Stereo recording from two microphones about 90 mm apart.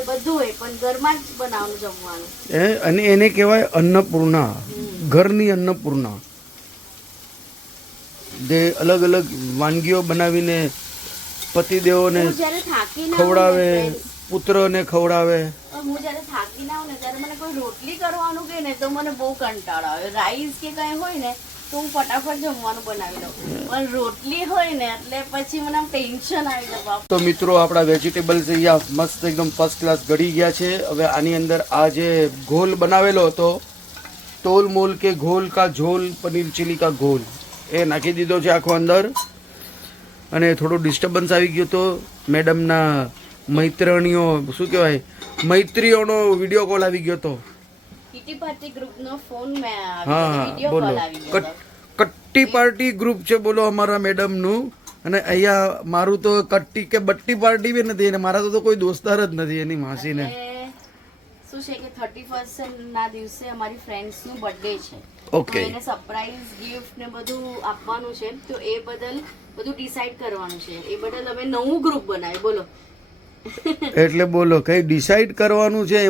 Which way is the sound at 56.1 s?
55° right (ahead or behind).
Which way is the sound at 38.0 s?
20° right (ahead or behind).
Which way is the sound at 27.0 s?
15° right (ahead or behind).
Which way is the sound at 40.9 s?
20° right (ahead or behind).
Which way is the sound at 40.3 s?
15° right (ahead or behind).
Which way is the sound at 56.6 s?
40° right (ahead or behind).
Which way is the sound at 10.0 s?
10° right (ahead or behind).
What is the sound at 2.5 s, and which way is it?
Speech, 10° right (ahead or behind).